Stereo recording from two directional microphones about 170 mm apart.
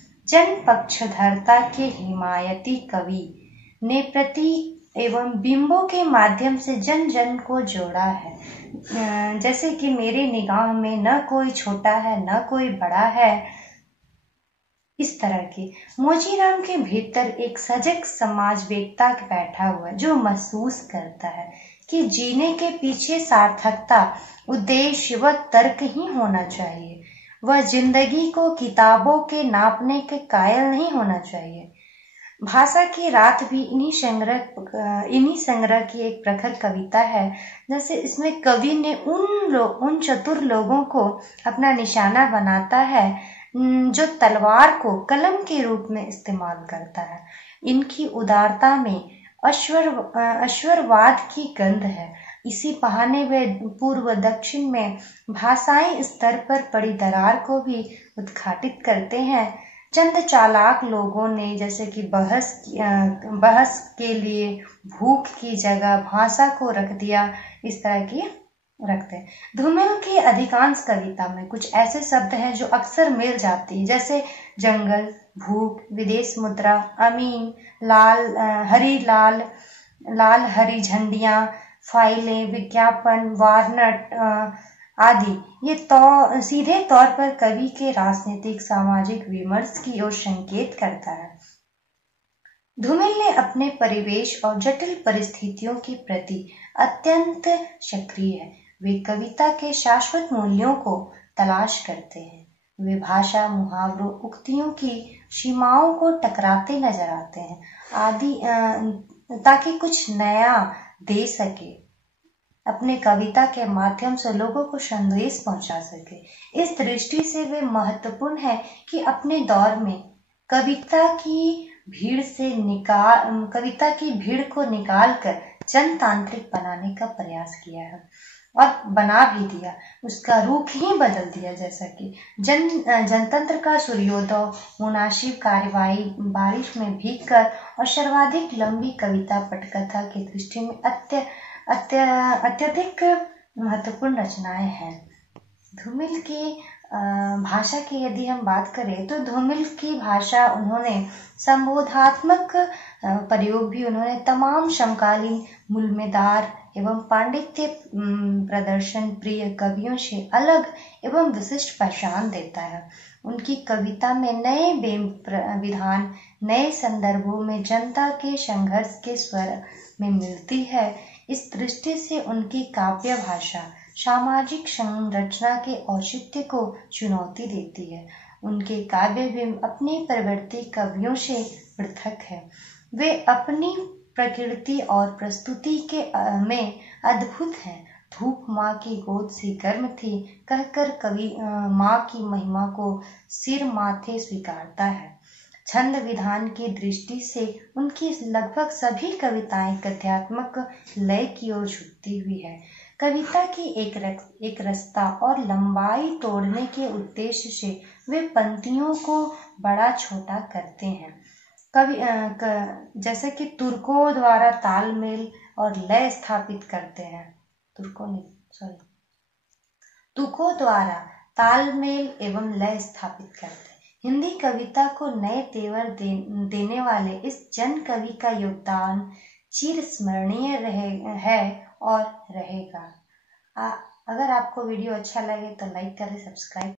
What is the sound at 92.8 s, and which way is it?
A woman's voice, 15° right (ahead or behind).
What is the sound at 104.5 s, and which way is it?
Speech, 15° right (ahead or behind).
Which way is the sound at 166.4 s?
10° right (ahead or behind).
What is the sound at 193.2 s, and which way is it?
A woman's voice, 10° right (ahead or behind).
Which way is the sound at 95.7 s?
15° right (ahead or behind).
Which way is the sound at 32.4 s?
15° right (ahead or behind).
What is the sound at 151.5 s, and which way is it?
Speech, 10° right (ahead or behind).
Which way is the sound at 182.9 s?
10° right (ahead or behind).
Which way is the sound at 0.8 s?
10° right (ahead or behind).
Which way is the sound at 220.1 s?
10° right (ahead or behind).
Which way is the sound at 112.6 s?
15° right (ahead or behind).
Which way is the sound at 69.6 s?
10° right (ahead or behind).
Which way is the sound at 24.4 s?
15° right (ahead or behind).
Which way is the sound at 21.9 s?
10° right (ahead or behind).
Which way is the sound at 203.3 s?
10° right (ahead or behind).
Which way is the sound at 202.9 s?
10° right (ahead or behind).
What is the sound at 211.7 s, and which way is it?
A woman's voice, 15° right (ahead or behind).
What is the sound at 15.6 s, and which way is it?
A woman's voice, 10° right (ahead or behind).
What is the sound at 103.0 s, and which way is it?
Speech, 15° right (ahead or behind).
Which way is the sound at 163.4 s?
5° right (ahead or behind).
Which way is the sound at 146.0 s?
10° right (ahead or behind).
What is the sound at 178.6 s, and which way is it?
Speech, 10° right (ahead or behind).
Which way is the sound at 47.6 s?
5° right (ahead or behind).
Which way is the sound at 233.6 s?
10° right (ahead or behind).